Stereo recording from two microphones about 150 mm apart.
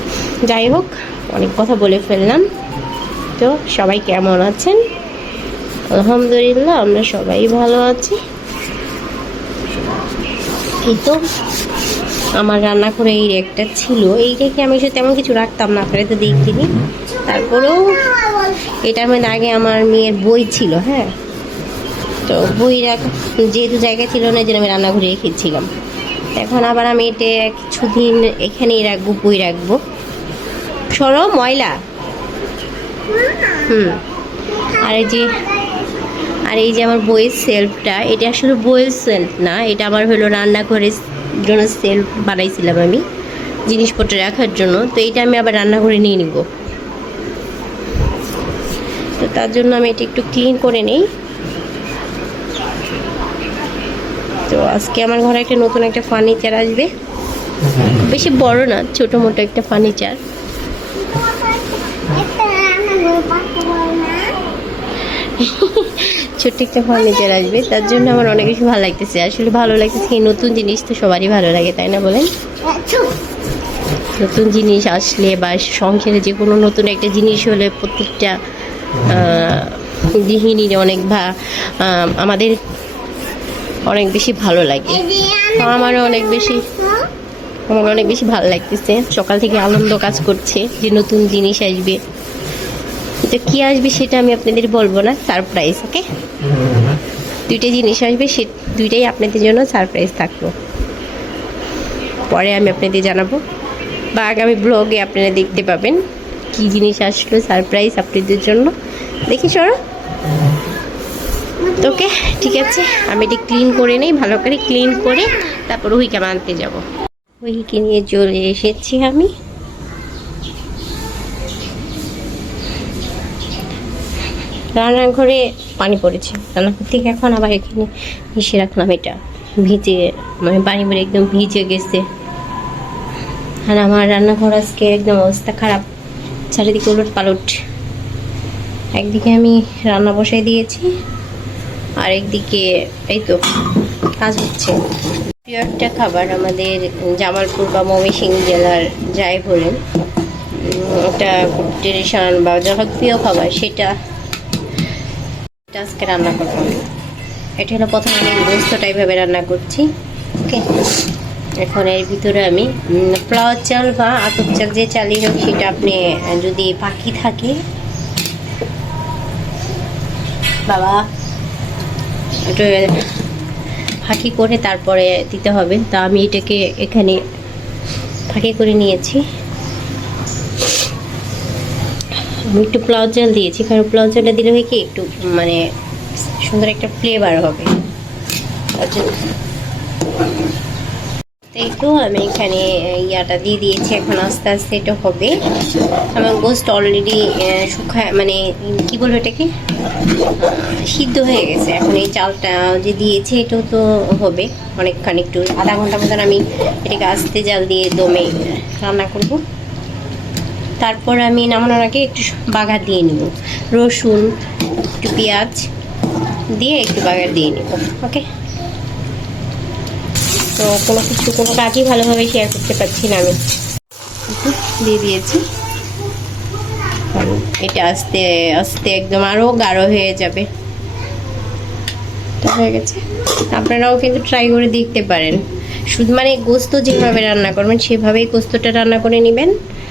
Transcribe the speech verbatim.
যাই হোক, অনেক কথা বলে ফেললাম। তো সবাই কেমন আছেন? আলহামদুলিল্লাহ আমরা সবাই ভালো আছি। এই তো আমার রান্নাঘরে এই একটা ছিল, এই রেখে আমি তেমন কিছু রাখতাম না, আপনারা তো দেখতেনি। তারপরেও এটার মধ্যে আগে আমার মেয়ের বই ছিল, হ্যাঁ, তো বই রাখা যেহেতু জায়গা ছিল না, যেন আমি রান্নাঘরে রেখেছিলাম। এখন আবার আমি এটা কিছুদিন এখানেই রাখবো, বই রাখবো। সরো ময়লা। হুম আর এই যে আর এই যে আমার বইয়ের সেলফটা, এটা আসলে বইয়ের সেলফ না, এটা আমার হলো রান্নাঘরের জন্য সেলফ বানাইছিলাম আমি জিনিসপত্র রাখার জন্য। তো এটা আমি আবার রান্নাঘরে নিয়ে নিব, তো তার জন্য আমি এটা একটু ক্লিন করে নিই। তো আজকে আমার ঘরে একটা নতুন একটা ফার্নিচার আসবে, বেশি বড় না, ছোটো মোটো একটা ফার্নিচার। ছোট্ট একটা ফার্নিচার আসবে, তার জন্য আমার অনেক বেশি ভালো লাগতেছে। আসলে ভালো লাগতেছে, এই নতুন জিনিস তো সবারই ভালো লাগে, তাই না বলেন? নতুন জিনিস আসলে বা সংসারে যে কোনো নতুন একটা জিনিস হলে প্রত্যেকটা গৃহিণীর অনেক ভা আমাদের অনেক বেশি ভালো লাগে। আমারও অনেক বেশি আমার অনেক বেশি ভালো লাগতেছে। সকাল থেকে আনন্দ কাজ করছে যে নতুন জিনিস আসবে। তো কী আসবে সেটা আমি আপনাদের বলবো না, সারপ্রাইজ। ওকে, দুইটা জিনিস আসবে, সে দুইটাই আপনাদের জন্য সারপ্রাইজ থাকলো, পরে আমি আপনাদের জানাবো বা আগামী ব্লগে আপনারা দেখতে পাবেন কি জিনিস আসলো সারপ্রাইজ আপনাদের জন্য। দেখি সরো। ওকে ঠিক আছে, আমি এটা ক্লিন করে নিই, ভালো করে ক্লিন করে তারপর ওইকে আনতে যাব। ওইকে নিয়ে চলে এসেছি আমি। রান্নাঘরে পানি পড়েছে, রান্নাঘর থেকে এখন আবার এখানে মিশিয়ে রাখলাম, এটা ভিজে মানে পানি পড়ে একদম ভিজে গেছে। আর আমার রান্নাঘর আজকে একদম অবস্থা খারাপ, চারিদিকে উলট পালট। একদিকে আমি রান্না বসাই দিয়েছি, আর একদিকে এই তো কাজ হচ্ছে। প্রিয় একটা খাবার আমাদের জামালপুর বা ময়মনসিংহ জেলার যাই বলেন, একটা ট্রেডিশনাল বা জনপ্রিয় খাবার, সেটা আজকে রান্না করবো। এটা হলো প্রথমে আমি গোস্তটা এইভাবে রান্না করছি। ওকে, এখন এর ভিতরে আমি পোলাও চাল বা আতপ চাল যে চালই হোক, সেটা আপনি যদি পাখি থাকে, বাবা একটু ফাঁকি করে তারপরে দিতে হবে। তা আমি এটাকে এখানে ফাঁকি করে নিয়েছি। আমি একটু পোলাও চাল দিয়েছি, কারণ পোলাও চালটা দিলে হয় কি একটু মানে সুন্দর একটা ফ্লেভার হবে। তাই তো আমি এখানে ইয়াটা দিয়ে দিয়েছি। এখন আস্তে আস্তে এটা হবে। আমার গোস্ত অলরেডি শুকায়, মানে কি বলবো এটাকে, সিদ্ধ হয়ে গেছে। এখন এই চালটা যে দিয়েছি এটাও তো হবে অনেকখানি, একটু আধা ঘন্টা মতন আমি এটাকে আস্তে জাল দিয়ে দমে রান্না করব। তারপর আমি নামানোর আগে একটু বাগার দিয়ে নেব, রসুন একটু পেঁয়াজ দিয়ে একটু বাগার দিয়ে নেব। ওকে, তো কোনো কিছু কোনো কাজই ভালোভাবে শেয়ার করতে পারছি না, আমি দিয়ে দিয়েছি। এটা আস্তে আস্তে একদম আরও গাঢ় হয়ে যাবে। হয়ে গেছে, আপনারাও কিন্তু ট্রাই করে দেখতে পারেন। শুধু মানে গোস্ত যেভাবে রান্না করবেন সেভাবেই গোস্তটা রান্না করে নেবেন।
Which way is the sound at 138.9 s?
Centre (ahead or behind).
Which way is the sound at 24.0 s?
20° left (ahead or behind).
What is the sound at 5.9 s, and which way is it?
A woman's voice, centre (ahead or behind).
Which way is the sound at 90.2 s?
15° left (ahead or behind).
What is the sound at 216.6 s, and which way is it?
A woman's voice, 5° right (ahead or behind).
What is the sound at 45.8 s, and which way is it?
A woman's voice, 10° right (ahead or behind).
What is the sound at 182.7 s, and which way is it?
A woman's voice, 5° left (ahead or behind).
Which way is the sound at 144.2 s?
Centre (ahead or behind).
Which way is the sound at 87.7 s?
Centre (ahead or behind).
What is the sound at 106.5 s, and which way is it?
Speech, 15° left (ahead or behind).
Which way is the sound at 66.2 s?
20° left (ahead or behind).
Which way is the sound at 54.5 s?
5° right (ahead or behind).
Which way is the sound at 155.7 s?
5° right (ahead or behind).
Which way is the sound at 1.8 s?
5° left (ahead or behind).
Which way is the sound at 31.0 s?
10° left (ahead or behind).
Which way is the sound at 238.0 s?
10° left (ahead or behind).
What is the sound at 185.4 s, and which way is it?
Speech, 5° right (ahead or behind).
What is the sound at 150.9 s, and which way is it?
Speech, centre (ahead or behind).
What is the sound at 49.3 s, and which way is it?
A woman's voice, 5° right (ahead or behind).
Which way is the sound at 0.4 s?
15° left (ahead or behind).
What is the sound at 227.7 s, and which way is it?
A woman's voice, 5° right (ahead or behind).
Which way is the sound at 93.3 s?
5° left (ahead or behind).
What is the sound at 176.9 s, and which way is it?
A woman's voice, 15° left (ahead or behind).